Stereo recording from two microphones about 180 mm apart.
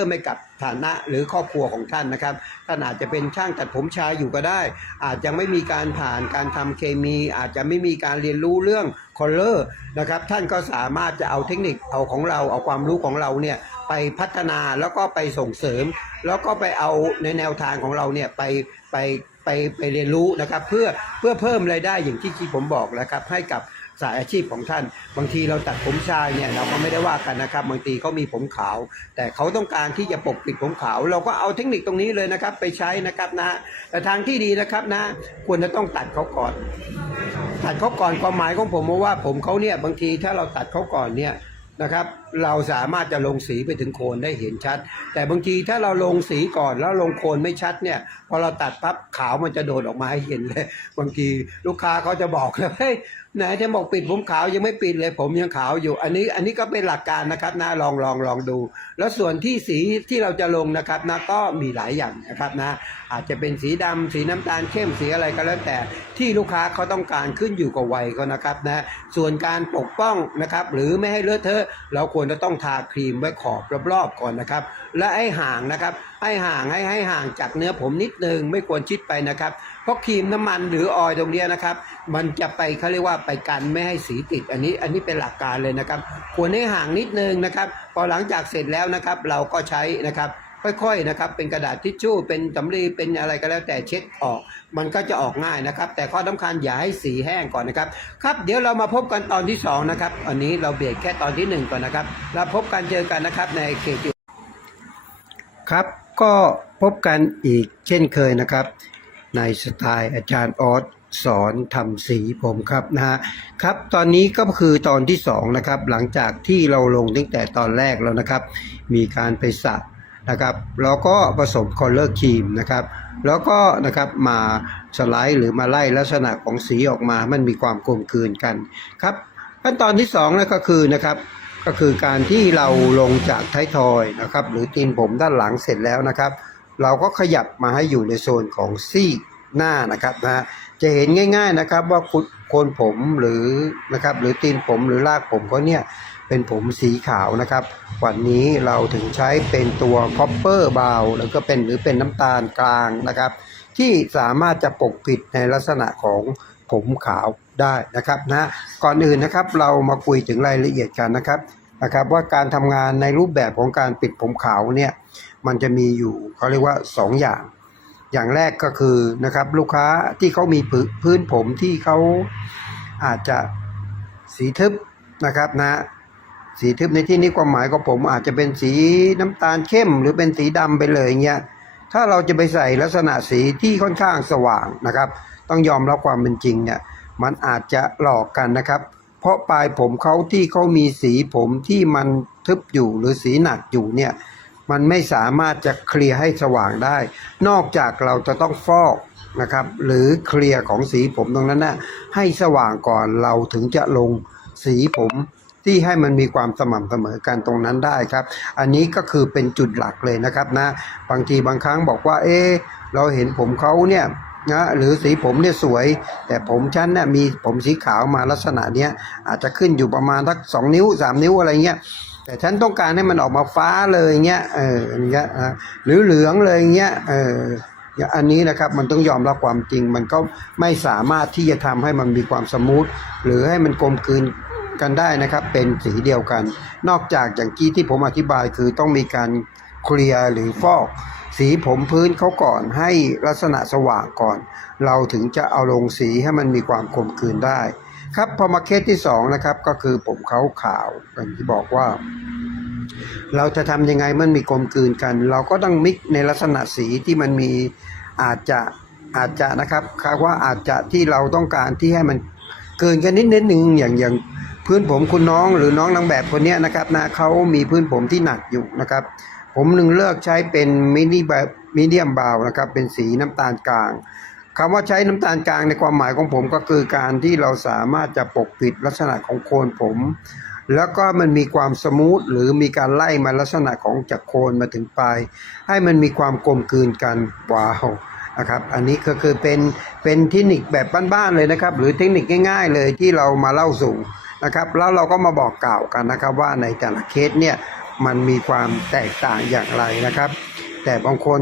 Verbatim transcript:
ไม่กับฐานะหรือครอบครัวของท่านนะครับท่านอาจจะเป็นช่างตัดผมชายอยู่ก็ได้อาจจะไม่มีการผ่านการทำเคมีอาจจะไม่มีการเรียนรู้เรื่องคอลเลอร์นะครับท่านก็สามารถจะเอาเทคนิคเอาของเราเอาความรู้ของเราเนี่ยไปพัฒนาแล้วก็ไปส่งเสริมแล้วก็ไปเอาในแนวทางของเราเนี่ยไปไปไปไปเรียนรู้นะครับเพื่อเพื่อเพิ่มรายได้อย่างที่ที่ผมบอกแล้วครับให้กับสายอาชีพของท่านบางทีเราตัดผมชายเนี่ยเราก็ไม่ได้ว่ากันนะครับบางทีเขามีผมขาวแต่เขาต้องการที่จะปกปิดผมขาวเราก็เอาเทคนิคตรงนี้เลยนะครับไปใช้นะครับนะแต่ทางที่ดีนะครับนะควรจะต้องตัดเขาก่อนตัดเขาก่อนความหมายของผมว่าผมเขาเนี่ยบางทีถ้าเราตัดเขาก่อนเนี่ยนะครับเราสามารถจะลงสีไปถึงโคนได้เห็นชัดแต่บางทีถ้าเราลงสีก่อนแล้วลงโคนไม่ชัดเนี่ยพอเราตัดปั๊บขาวมันจะโดดออกมาให้เห็นเลยบางทีลูกค้าเขาจะบอกเลยเฮ้ยไหนจะบอกปิดผมขาวยังไม่ปิดเลยผมยังขาวอยู่อันนี้อันนี้ก็เป็นหลักการนะครับนะลองลองลองดูแล้วส่วนที่สีที่เราจะลงนะครับนะก็มีหลายอย่างนะครับนะอาจจะเป็นสีดำสีน้ำตาลเข้มสีอะไรก็แล้วแต่ที่ลูกค้าเขาต้องการขึ้นอยู่กับวัยเขานะครับนะส่วนการปกป้องนะครับหรือไม่ให้เลอะเทอะเราควรจะต้องทาครีมไว้ขอบรอบๆก่อนนะครับและให้ห่างนะครับให้ห่างให้ให้ห่างจากเนื้อผมนิดนึงไม่ควรชิดไปนะครับเพราะครีมน้ำมันหรือออยล์ตรงนี้นะครับมันจะไปเขาเรียกว่าไปกันไม่ให้สีติดอันนี้อันนี้เป็นหลักการเลยนะครับควรให้ห่างนิดนึงนะครับพอหลังจากเสร็จแล้วนะครับเราก็ใช้นะครับค่อยๆนะครับเป็นกระดาษทิชชู่เป็นสำลีเป็นอะไรก็แล้วแต่เช็ดออกมันก็จะออกง่ายนะครับแต่ข้อสำคัญอย่าให้สีแห้งก่อนนะครับครับเดี๋ยวเรามาพบกันตอนที่สองนะครับอันนี้เราเบรกแค่ตอนที่หนึ่งก่อนนะครับแล้วพบกันเจอกันนะครับในเคจิครับก็พบกันอีกเช่นเคยนะครับในสไตล์อาจารย์ออสสอนทำสีผมครับนะฮะครับตอนนี้ก็คือตอนที่สองนะครับหลังจากที่เราลงตั้งแต่ตอนแรกแล้วนะครับมีการไปสระนะครับแล้วก็ผสมคอลเลอร์ครีมนะครับแล้วก็นะครับมาสไลด์หรือมาไล่ลักษณะของสีออกมามันมีความกลมกลืนกันครับขั้นตอนที่สองนั่นก็คือนะครับก็คือการที่เราลงจากท้ายทอยนะครับหรือตีนผมด้านหลังเสร็จแล้วนะครับเราก็ขยับมาให้อยู่ในโซนของซีกหน้านะครับนะจะเห็นง่ายๆนะครับว่าโคนผมหรือนะครับหรือตีนผมหรือรากผมก็เนี่ยเป็นผมสีขาวนะครับวันนี้เราถึงใช้เป็นตัวคอปเปอร์บาวแล้วก็เป็นหรือเป็นน้ำตาลกลางนะครับที่สามารถจะปกปิดในลักษณะของ ผมขาวได้นะครับนะก่อนอื่นนะครับเรามาคุยถึงรายละเอียดกันนะครับนะครับว่าการทำงานในรูปแบบของการปิดผมขาวเนี่ยมันจะมีอยู่เขาเรียกว่าสองอย่างอย่างแรกก็คือนะครับลูกค้าที่เขามีพื้นผมที่เขาอาจจะสีทึบนะครับนะสีทึบในที่นี้ความหมายของผมอาจจะเป็นสีน้ำตาลเข้มหรือเป็นสีดำไปเลยเงี้ยถ้าเราจะไปใส่ลักษณะสีที่ค่อนข้างสว่างนะครับต้องยอมรับความเป็นจริงเนี่ยมันอาจจะหลอกกันนะครับเพราะปลายผมเขาที่เขามีสีผมที่มันทึบอยู่หรือสีหนักอยู่เนี่ยมันไม่สามารถจะเคลียร์ให้สว่างได้นอกจากเราจะต้องฟอกนะครับหรือเคลียร์ของสีผมตรงนั้นนะให้สว่างก่อนเราถึงจะลงสีผมที่ให้มันมีความสม่ำเสมอกันตรงนั้นได้ครับอันนี้ก็คือเป็นจุดหลักเลยนะครับนะบางทีบางครั้งบอกว่าเออเราเห็นผมเขาเนี่ยนะหรือสีผมเนี่ยสวยแต่ผมฉันเนี่ยมีผมสีขาวมาลักษณะเนี้ยอาจจะขึ้นอยู่ประมาณสักสองนิ้วสามนิ้วอะไรเงี้ยแต่ฉันต้องการให้มันออกมาฟ้าเลยเงี้ยเอออย่างเงี้ยหรือเหลืองเลยเงี้ยเอออันนี้นะครับมันต้องยอมรับความจริงมันก็ไม่สามารถที่จะทำให้มันมีความสมูทหรือให้มันกลมกลืนกันได้นะครับเป็นสีเดียวกันนอกจากอย่างที่ที่ผมอธิบายคือต้องมีการเคลียร์หรือฟอกสีผมพื้นเขาก่อนให้ลักษณะสว่างก่อนเราถึงจะเอาลงสีให้มันมีความกลมกลืนได้ครับพอมาเคสที่สองนะครับก็คือผมเขาขาวอย่างที่บอกว่าเราจะทำยังไงมันมีกลมกลืนกันเราก็ต้องมิกในลักษณะสีที่มันมีอาจจะอาจจะนะครับคาดว่าอาจจะที่เราต้องการที่ให้มันเกินกันนิดนิดนึงอย่างอย่างพื้นผมคุณน้องหรือน้องนางแบบคนนี้นะครับนะเขามีพื้นผมที่หนักอยู่นะครับผมหนึ่งเลือกใช้เป็นมินิแบบมีเดียมบาวนะครับเป็นสีน้ำตาลกลางคำว่าใช้น้ำตาลกลางในความหมายของผมก็คือการที่เราสามารถจะปกปิดลักษณะของโคนผมแล้วก็มันมีความสมูทหรือมีการไล่มาลักษณะของจากโคนมาถึงปลายให้มันมีความกลมกลืนกันว้าวนะครับอันนี้ก็คือเป็นเป็นเทคนิคแบบบ้านๆเลยนะครับหรือเทคนิคง่ายๆเลยที่เรามาเล่าสู่นะครับแล้วเราก็มาบอกกล่าวกันนะครับว่าในแต่ละเคสเนี่ยมันมีความแตกต่างอย่างไรนะครับแต่บางคน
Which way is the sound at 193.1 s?
15° left (ahead or behind).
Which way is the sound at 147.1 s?
15° left (ahead or behind).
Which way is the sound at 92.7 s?
15° left (ahead or behind).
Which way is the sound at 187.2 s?
20° left (ahead or behind).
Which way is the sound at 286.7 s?
20° left (ahead or behind).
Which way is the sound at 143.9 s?
20° left (ahead or behind).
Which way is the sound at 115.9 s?
20° left (ahead or behind).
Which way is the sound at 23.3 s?
15° left (ahead or behind).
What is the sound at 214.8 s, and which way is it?
Speech, 20° left (ahead or behind).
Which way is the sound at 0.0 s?
20° left (ahead or behind).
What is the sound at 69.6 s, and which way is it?
Speech, 15° left (ahead or behind).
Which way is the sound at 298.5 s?
25° left (ahead or behind).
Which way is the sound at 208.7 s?
15° left (ahead or behind).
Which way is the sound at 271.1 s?
20° left (ahead or behind).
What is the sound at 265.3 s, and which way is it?
Speech, 15° left (ahead or behind).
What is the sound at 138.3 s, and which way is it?
Speech, 40° left (ahead or behind).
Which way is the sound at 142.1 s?
40° left (ahead or behind).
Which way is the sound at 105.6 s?
20° left (ahead or behind).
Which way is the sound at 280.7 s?
20° left (ahead or behind).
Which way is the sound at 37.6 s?
15° left (ahead or behind).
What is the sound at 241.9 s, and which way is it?
Speech, 20° left (ahead or behind).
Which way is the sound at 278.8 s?
20° left (ahead or behind).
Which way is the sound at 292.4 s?
20° left (ahead or behind).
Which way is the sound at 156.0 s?
30° left (ahead or behind).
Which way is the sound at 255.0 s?
20° left (ahead or behind).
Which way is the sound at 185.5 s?
15° left (ahead or behind).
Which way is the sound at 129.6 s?
20° left (ahead or behind).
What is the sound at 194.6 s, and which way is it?
Speech, 20° left (ahead or behind).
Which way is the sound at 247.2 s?
20° left (ahead or behind).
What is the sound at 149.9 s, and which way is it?
Speech, 25° left (ahead or behind).